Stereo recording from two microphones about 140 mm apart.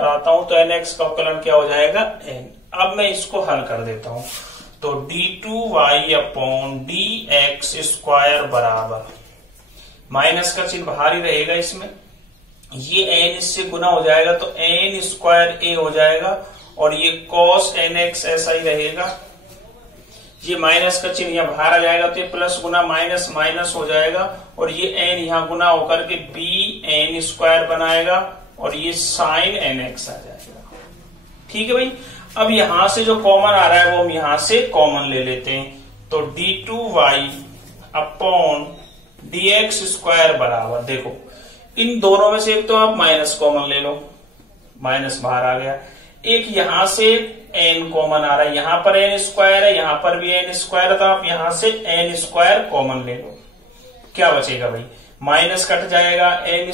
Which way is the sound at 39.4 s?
20° right (ahead or behind).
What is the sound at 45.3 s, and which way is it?
Speech, 15° right (ahead or behind).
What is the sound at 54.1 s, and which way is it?
Speech, 15° right (ahead or behind).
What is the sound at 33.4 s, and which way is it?
Speech, 15° right (ahead or behind).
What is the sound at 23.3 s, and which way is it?
A man's voice, 5° right (ahead or behind).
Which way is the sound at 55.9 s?
20° right (ahead or behind).